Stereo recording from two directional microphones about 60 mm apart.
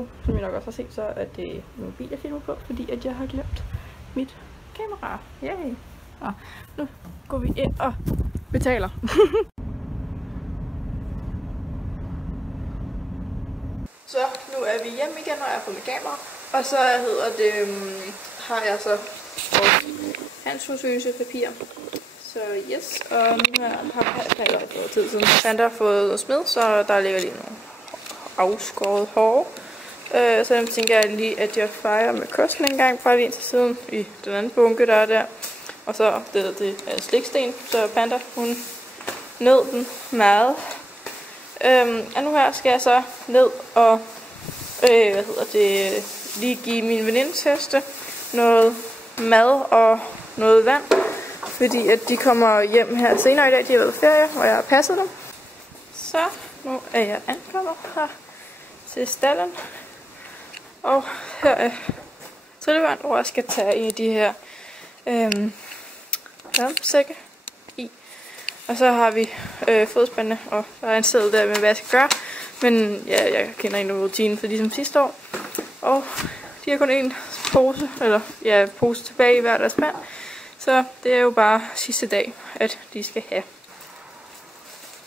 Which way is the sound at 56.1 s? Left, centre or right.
Centre.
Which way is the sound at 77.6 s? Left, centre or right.
Left.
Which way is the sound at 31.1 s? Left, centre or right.
Centre.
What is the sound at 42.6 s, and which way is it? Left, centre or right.
Speech, centre.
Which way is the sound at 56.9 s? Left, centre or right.
Left.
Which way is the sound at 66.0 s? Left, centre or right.
Centre.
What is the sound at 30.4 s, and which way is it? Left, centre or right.
Speech, centre.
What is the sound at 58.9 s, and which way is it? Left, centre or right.
Speech, left.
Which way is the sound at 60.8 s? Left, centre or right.
Centre.